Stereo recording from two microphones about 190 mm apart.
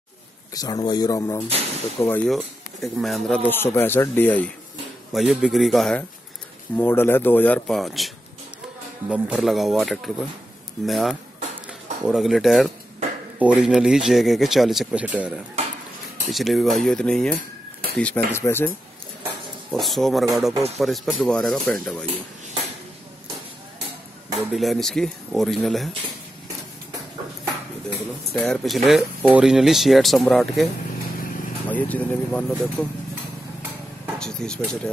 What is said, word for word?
किसान भाइयों राम राम। देखो भाइयों एक महिंद्रा दो सौ पैंसठ डी आई भाइयों बिक्री का है, मॉडल है दो हज़ार पाँच। बम्पर लगा हुआ ट्रैक्टर पर नया और अगले टायर ओरिजिनल ही जेके के चालीस एक पैसे टायर है। पिछले भी भाइयों इतने ही है तीस पैंतीस पैसे और सौ मरगाडों पर ऊपर इस पर दोबारा का पेंट है भाइयों। बॉडी लाइन इसकी ओरिजिनल है, देख लो। टायर पिछले ओरिजिनली सीएट सम्राट के भाइयों जितने भी मान लो, देखो पच्चीस तीस पैसे टायर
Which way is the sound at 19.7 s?
Centre (ahead or behind).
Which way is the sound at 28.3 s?
Centre (ahead or behind).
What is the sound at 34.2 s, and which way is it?
Vehicle, 5° left (ahead or behind).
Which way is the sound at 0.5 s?
20° left (ahead or behind).